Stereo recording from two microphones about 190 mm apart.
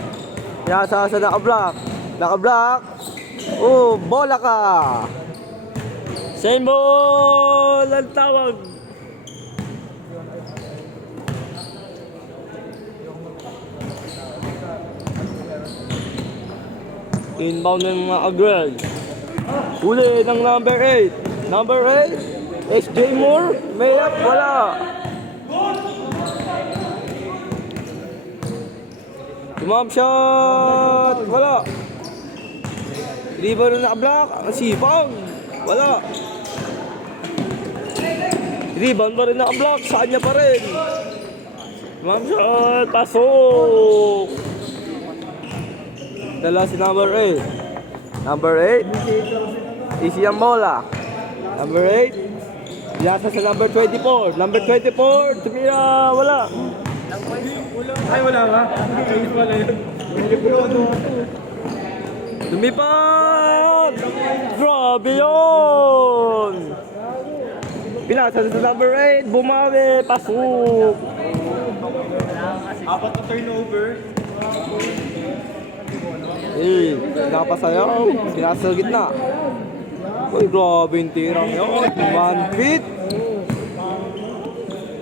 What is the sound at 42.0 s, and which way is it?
A man's voice, 45° left (ahead or behind).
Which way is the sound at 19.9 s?
30° right (ahead or behind).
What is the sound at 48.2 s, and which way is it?
Speech, 20° left (ahead or behind).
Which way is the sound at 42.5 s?
45° left (ahead or behind).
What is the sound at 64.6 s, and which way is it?
Speech, 35° left (ahead or behind).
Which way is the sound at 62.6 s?
60° left (ahead or behind).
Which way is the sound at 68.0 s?
50° right (ahead or behind).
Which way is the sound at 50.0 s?
10° right (ahead or behind).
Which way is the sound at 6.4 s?
35° left (ahead or behind).